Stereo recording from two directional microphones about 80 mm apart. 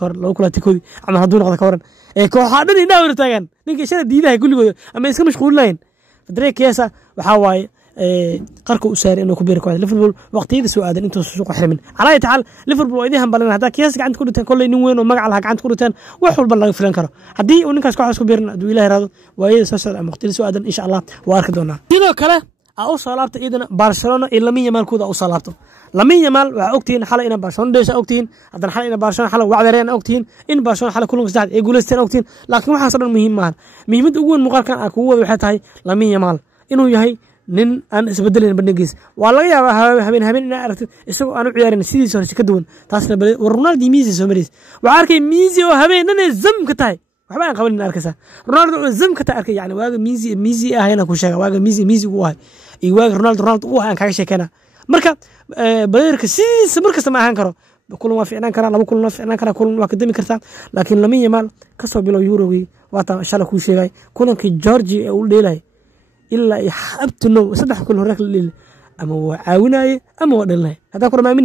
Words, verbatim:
war loo kula tikoobi ama haduu noqdo ka waran ee kooxaha dhan indhaha wada taagan ninka shada diidaha kulligooda ama iska mashquulinayeen Drake Chiesa waxa waaye qarka u saaray inuu ku biiro kooxda Liverpool waqtiyada soo aadan intuu suuqa xirmin calaa taal Liverpool way idin balan hada Chiesa gacanta ku dhitaan kulay nin weyn oo magac laha gacanta ku dhitaan wax walba laga filan karo hadii uu ninkaas kooxda isku biirna aduu Ilaahay raado waayada soo socda waqtiyada soo aadan insha Allah waa arki doonaa sidoo kale oo soo laabta idina Barcelona iyo Lamine Yamal kooda oo soo laabto Lamine Yamal waxa ogtiin xalay in Barcelona deesha ogtiin hadan xalay in Barcelona xalay wacdareen ogtiin in Barcelona xalay kulanka saddexaad ay guuleysteen ogtiin laakiin waxa sadan muhiim ah muhiimada ugu weyn muuqaalkan aan ku wada waxay tahay Lamine Yamal inuu yahay nin aan isbedelin bandhigiis waa laga yaabaa habeen habeen in aragtid isagoo aan u ciyaarin sidiisa hore ka duwan taasna bal Ronaldo Messi soo maris waxa arkay Messi oo habeenana zam ka tahay waxba aan qaban arkaysa Ronaldo zam ka tahay arkay yani waaga Messi Messi ahayna ku sheega waaga Messi Messi uu ahay iyo waaga Ronaldo Ronaldo uu ahay kaga sheekana marka bareerka sidiisa markasta ma ahaan karo kulan waa fiicnaan kara laba kulan waa fiicnaan kara kulan waa ka dami kartaa laakiin Lamine Yamal ka soo bilow Eurogii waa taa shala ku sheegay kulankii Georgia ee uu dheelay إلا يحبتنو صدق كل هراك الليل أما هو عاوناي أما هو دلناي هذا كله ما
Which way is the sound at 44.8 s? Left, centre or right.
Right.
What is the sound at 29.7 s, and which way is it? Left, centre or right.
Speech, right.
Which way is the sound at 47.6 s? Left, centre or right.
Centre.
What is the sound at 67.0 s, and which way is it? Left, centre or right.
Speech, right.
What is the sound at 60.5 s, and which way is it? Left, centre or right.
Speech, right.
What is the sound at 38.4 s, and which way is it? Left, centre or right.
Speech, right.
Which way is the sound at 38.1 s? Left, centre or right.
Centre.